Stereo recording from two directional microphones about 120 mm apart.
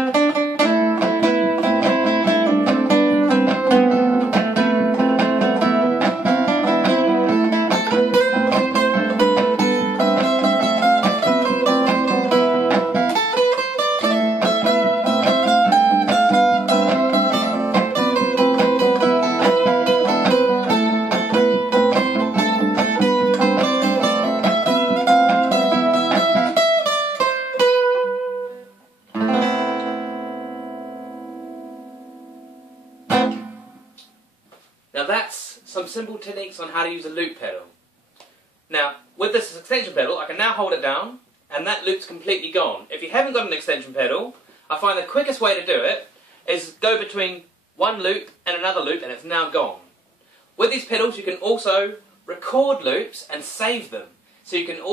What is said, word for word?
Now that's some simple techniques on how to use a loop pedal. Now with this extension pedal I can now hold it down and that loop's completely gone. If you haven't got an extension pedal, I find the quickest way to do it is go between one loop and another loop and it's now gone. With these pedals you can also record loops and save them. So you can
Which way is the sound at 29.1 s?
10° right (ahead or behind).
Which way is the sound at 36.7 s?
15° left (ahead or behind).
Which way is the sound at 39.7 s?
10° left (ahead or behind).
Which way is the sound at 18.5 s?
10° right (ahead or behind).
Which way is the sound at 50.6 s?
15° left (ahead or behind).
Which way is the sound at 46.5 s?
10° left (ahead or behind).